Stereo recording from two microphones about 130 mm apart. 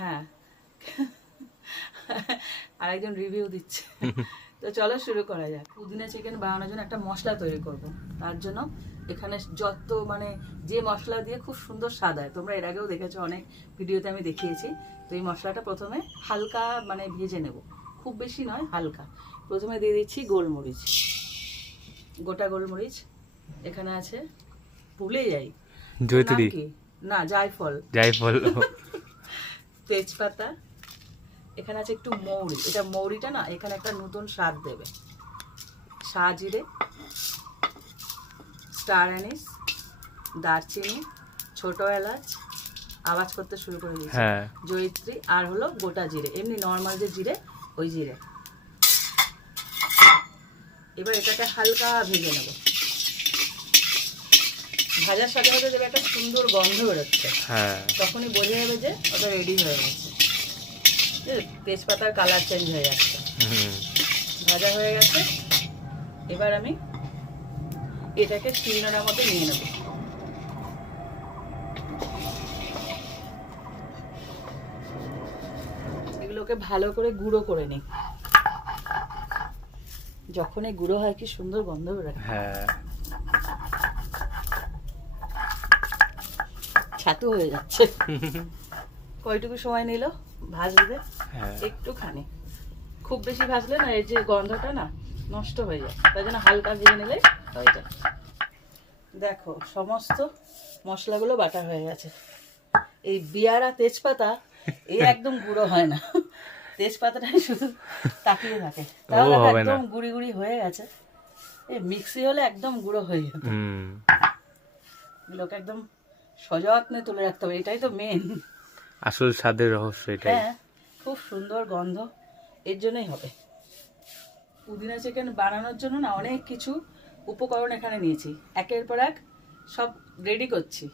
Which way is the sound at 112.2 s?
25° right (ahead or behind).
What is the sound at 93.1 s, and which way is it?
A woman's voice, 20° right (ahead or behind).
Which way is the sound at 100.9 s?
60° right (ahead or behind).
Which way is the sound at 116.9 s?
40° right (ahead or behind).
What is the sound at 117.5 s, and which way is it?
Speech, 25° right (ahead or behind).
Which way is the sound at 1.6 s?
30° right (ahead or behind).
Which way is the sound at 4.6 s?
25° right (ahead or behind).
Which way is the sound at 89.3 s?
20° right (ahead or behind).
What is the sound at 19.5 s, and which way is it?
Speech, 45° right (ahead or behind).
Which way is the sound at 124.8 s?
25° right (ahead or behind).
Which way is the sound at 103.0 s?
35° right (ahead or behind).